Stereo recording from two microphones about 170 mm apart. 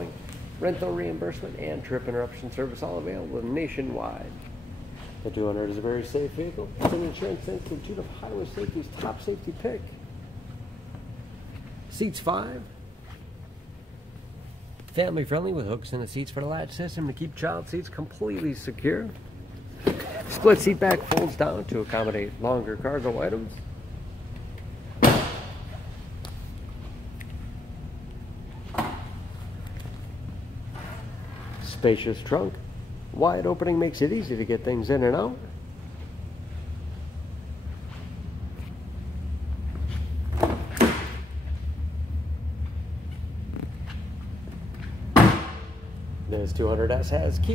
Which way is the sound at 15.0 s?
30° right (ahead or behind).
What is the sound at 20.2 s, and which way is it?
Speech, 5° left (ahead or behind).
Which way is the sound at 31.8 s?
30° left (ahead or behind).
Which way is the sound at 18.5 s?
10° left (ahead or behind).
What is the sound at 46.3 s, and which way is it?
Speech, 25° right (ahead or behind).